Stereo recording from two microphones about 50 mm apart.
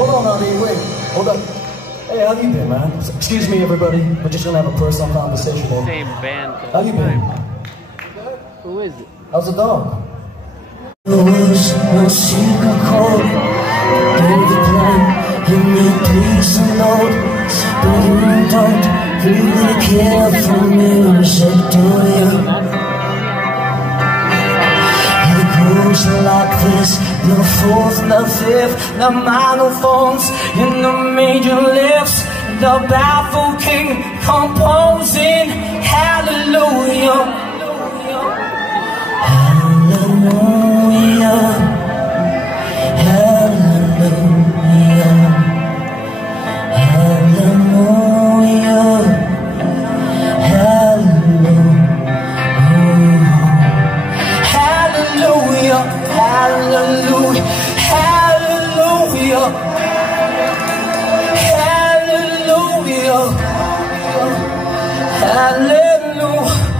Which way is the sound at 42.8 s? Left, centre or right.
Centre.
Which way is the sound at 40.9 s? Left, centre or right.
Right.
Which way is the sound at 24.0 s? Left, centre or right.
Right.